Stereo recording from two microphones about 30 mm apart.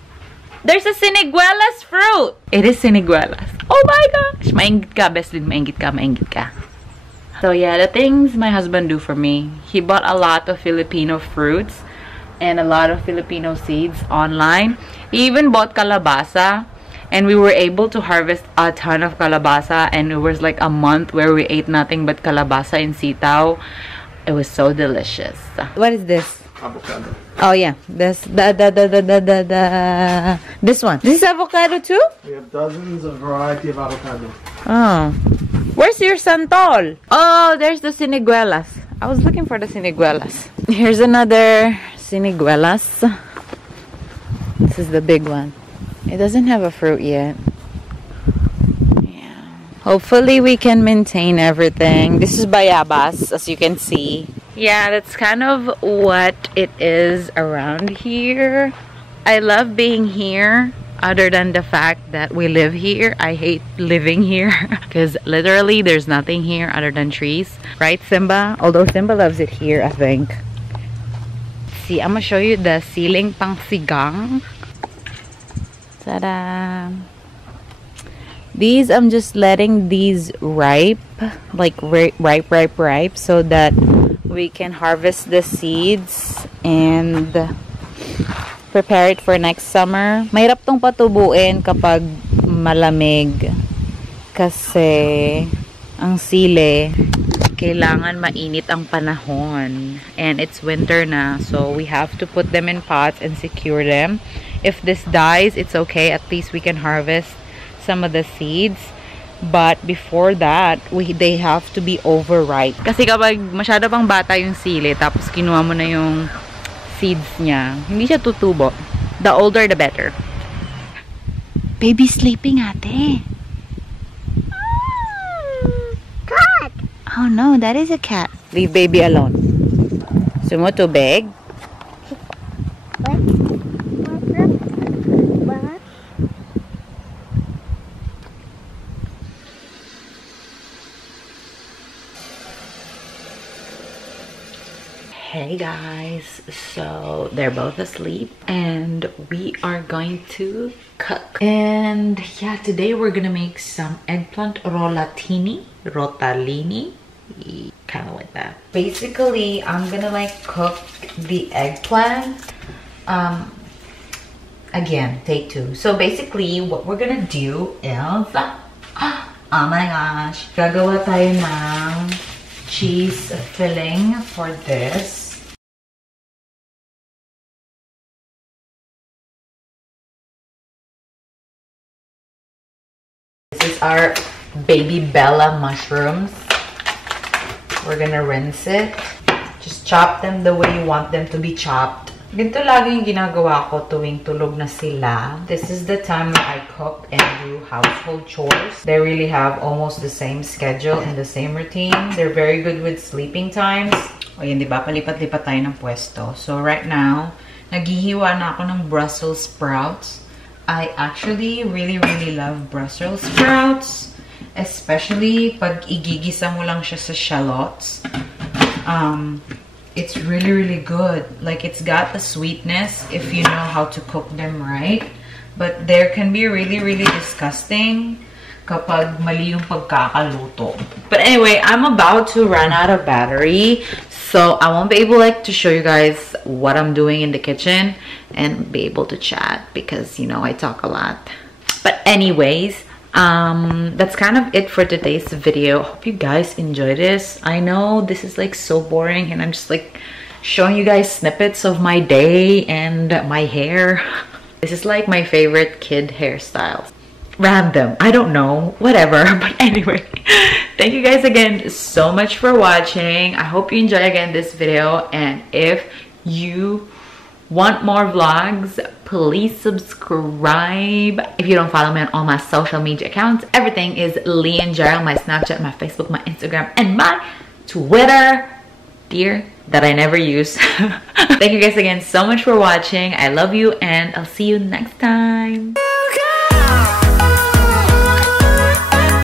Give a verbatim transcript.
There's a siniguelas fruit. It is siniguelas. Oh my gosh. Maingit ka, Beslin. Maingit ka, maingit ka. So yeah, the things my husband do for me. He bought a lot of Filipino fruits and a lot of Filipino seeds online. He even bought calabasa. And we were able to harvest a ton of calabasa. And it was like a month where we ate nothing but calabasa in sitaw. It was so delicious. What is this? Avocado. Oh yeah, this the the the the the the, the this one. This is avocado too. We have dozens of variety of avocado. Oh, where's your santol? Oh, there's the siniguelas. I was looking for the siniguelas. Here's another siniguelas. This is the big one. It doesn't have a fruit yet. Yeah. Hopefully we can maintain everything. This is bayabas, as you can see. Yeah, that's kind of what it is around here. I love being here, other than the fact that we live here. I hate living here because literally there's nothing here other than trees. Right, Simba? Although Simba loves it here, I think. See, I'm gonna show you the siling pangsigang. Ta-da! These, I'm just letting these ripe, like ripe, ripe, ripe, ripe, so that we can harvest the seeds and prepare it for next summer. Mahirap tong patubuin kapag malamig kasi ang sili, kailangan mainit ang panahon and it's winter na, so we have to put them in pots and secure them. If this dies, it's okay, at least we can harvest some of the seeds. But before that, we they have to be overripe. Kasi kapag masyado pang bata yung sili, tapos kinuha mo na yung seeds niya, hindi siya tutubo. The older, the better. Baby sleeping, ate. Cat. Oh no, that is a cat. Leave baby alone. Sumo tubig. What? What? Hey guys, so they're both asleep and we are going to cook. And yeah, today we're gonna make some eggplant rollatini, rotallini, kind of like that. Basically, I'm gonna like cook the eggplant. Um, again, take two. So basically, what we're gonna do is, oh my gosh, gagawa tayo ng cheese filling for this. This is our baby Bella mushrooms. We're gonna rinse it. Just chop them the way you want them to be chopped. Ganito lagi yung ginagawa ko tuwing tulog na sila. This is the time where I cook and do household chores. They really have almost the same schedule and the same routine. They're very good with sleeping times. O yun, diba? Palipat-lipat tayo ng pwesto. So right now, naghihiwa na ako ng Brussels sprouts. I actually really, really love Brussels sprouts. Especially pag igigisa mo lang siya sa shallots. Um... It's really, really good. Like, it's got the sweetness if you know how to cook them right. But there can be really, really disgusting kapag mali yung pagkakaluto. But anyway, I'm about to run out of battery. So I won't be able like to show you guys what I'm doing in the kitchen and be able to chat because, you know, I talk a lot. But anyways, um that's kind of it for today's video. Hope you guys enjoy this. I know this is like so boring and I'm just like showing you guys snippets of my day and my hair. This is like my favorite kid hairstyles. Random, I don't know, whatever. But anyway, thank you guys again so much for watching. I hope you enjoy again this video, and if you want more vlogs, please subscribe. If you don't follow me on all my social media accounts, everything is Leanne Gerald, my Snapchat, my Facebook, my Instagram, and my Twitter, dear, that I never use. Thank you guys again so much for watching. I love you, and I'll see you next time.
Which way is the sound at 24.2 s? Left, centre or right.
Centre.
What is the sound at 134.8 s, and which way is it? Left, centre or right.
Horse, centre.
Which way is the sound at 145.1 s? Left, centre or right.
Centre.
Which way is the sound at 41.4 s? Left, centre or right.
Centre.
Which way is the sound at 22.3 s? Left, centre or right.
Centre.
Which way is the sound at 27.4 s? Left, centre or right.
Centre.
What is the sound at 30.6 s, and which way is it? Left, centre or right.
A woman's voice, left.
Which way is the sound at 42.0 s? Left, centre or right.
Left.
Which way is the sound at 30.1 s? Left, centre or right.
Centre.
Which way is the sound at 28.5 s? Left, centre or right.
Centre.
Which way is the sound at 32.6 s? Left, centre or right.
Right.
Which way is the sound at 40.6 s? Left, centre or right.
Centre.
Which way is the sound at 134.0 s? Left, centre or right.
Centre.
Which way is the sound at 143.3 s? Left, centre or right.
Centre.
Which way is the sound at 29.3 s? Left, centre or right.
Left.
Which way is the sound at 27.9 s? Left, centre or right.
Left.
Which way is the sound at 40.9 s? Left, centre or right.
Left.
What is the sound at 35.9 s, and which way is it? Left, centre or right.
A woman's voice, left.